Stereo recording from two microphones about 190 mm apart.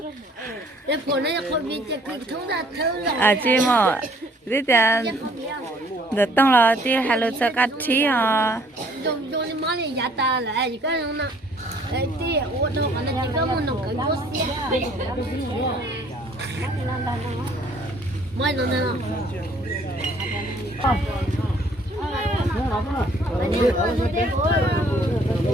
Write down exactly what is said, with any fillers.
à chị mà đi tiền được tông là đi hai lô cho cắt chi à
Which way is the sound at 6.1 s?
10° left (ahead or behind).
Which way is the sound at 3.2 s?
10° left (ahead or behind).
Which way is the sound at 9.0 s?
60° right (ahead or behind).